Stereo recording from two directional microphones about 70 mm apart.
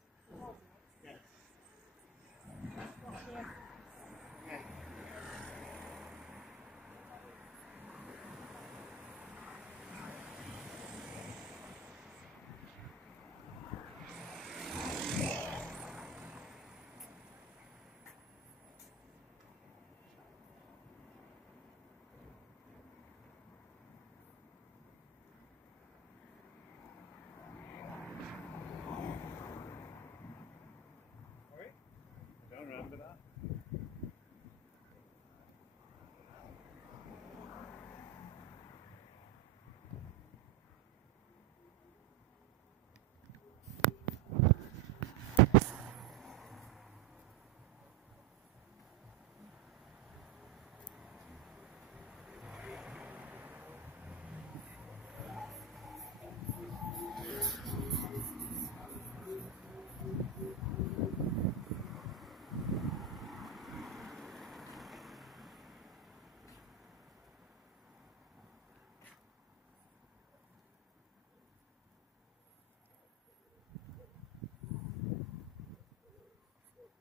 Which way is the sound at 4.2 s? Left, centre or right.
Centre.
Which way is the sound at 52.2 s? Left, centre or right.
Centre.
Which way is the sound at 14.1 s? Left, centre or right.
Centre.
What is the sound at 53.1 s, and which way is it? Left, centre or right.
Vehicle, right.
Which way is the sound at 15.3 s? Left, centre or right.
Centre.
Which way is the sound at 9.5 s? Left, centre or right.
Centre.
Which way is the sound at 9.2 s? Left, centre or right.
Centre.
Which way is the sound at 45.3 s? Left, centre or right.
Centre.